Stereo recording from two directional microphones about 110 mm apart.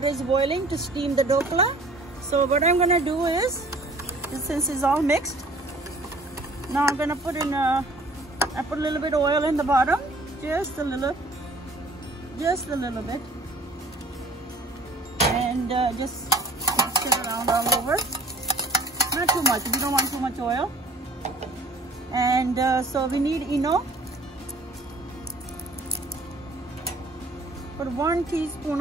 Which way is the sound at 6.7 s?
25° right (ahead or behind).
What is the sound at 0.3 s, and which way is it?
A woman's voice, 55° right (ahead or behind).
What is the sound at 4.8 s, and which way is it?
Speech, 25° right (ahead or behind).